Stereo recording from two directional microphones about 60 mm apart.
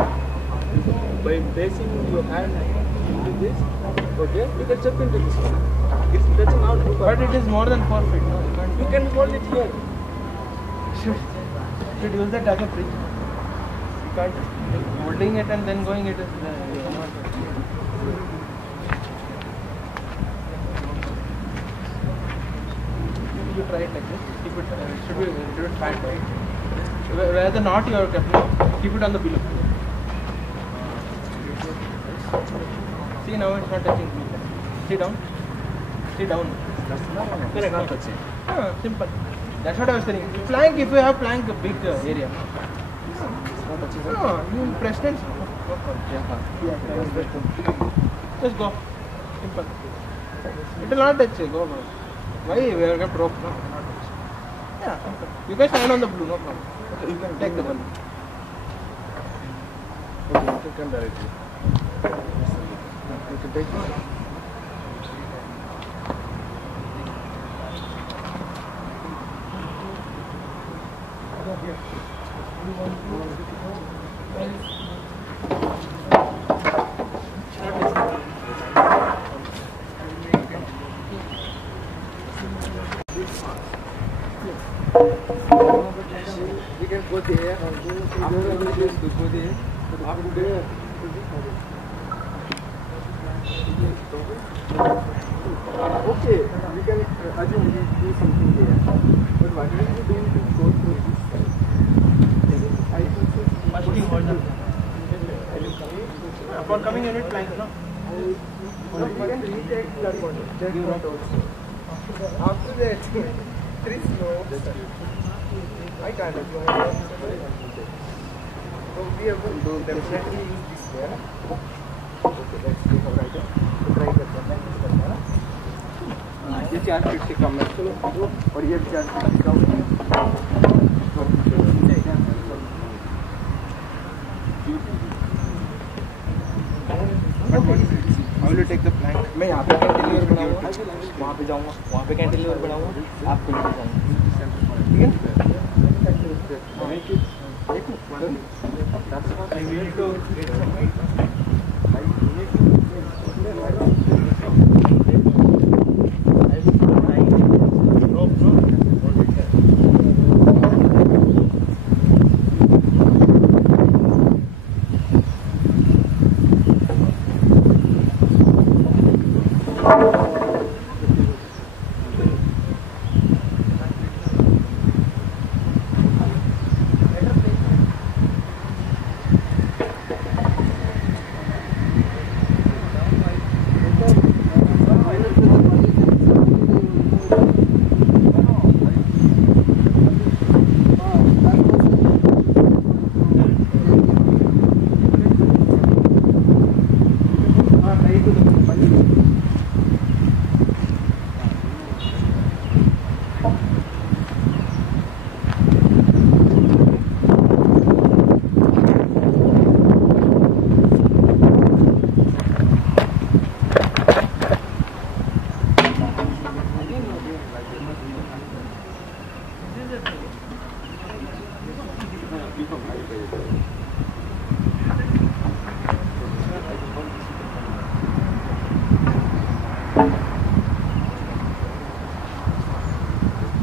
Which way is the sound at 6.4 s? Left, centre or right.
Centre.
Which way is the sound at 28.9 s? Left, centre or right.
Centre.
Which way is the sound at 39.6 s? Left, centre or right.
Centre.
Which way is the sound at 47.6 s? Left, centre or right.
Centre.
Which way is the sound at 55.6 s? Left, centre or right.
Centre.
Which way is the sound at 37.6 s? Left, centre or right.
Centre.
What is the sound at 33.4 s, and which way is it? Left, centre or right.
Speech, centre.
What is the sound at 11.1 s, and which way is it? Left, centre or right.
Speech, centre.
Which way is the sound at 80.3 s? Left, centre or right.
Centre.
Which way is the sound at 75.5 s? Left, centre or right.
Centre.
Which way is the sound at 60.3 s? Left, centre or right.
Right.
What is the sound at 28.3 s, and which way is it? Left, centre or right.
Speech, right.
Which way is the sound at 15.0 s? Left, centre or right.
Centre.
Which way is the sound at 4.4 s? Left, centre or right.
Centre.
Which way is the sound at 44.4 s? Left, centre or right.
Centre.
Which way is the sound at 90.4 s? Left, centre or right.
Left.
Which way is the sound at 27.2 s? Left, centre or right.
Centre.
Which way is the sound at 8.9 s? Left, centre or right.
Centre.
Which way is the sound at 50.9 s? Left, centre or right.
Centre.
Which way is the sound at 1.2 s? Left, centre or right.
Centre.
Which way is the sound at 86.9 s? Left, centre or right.
Left.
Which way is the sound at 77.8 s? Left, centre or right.
Right.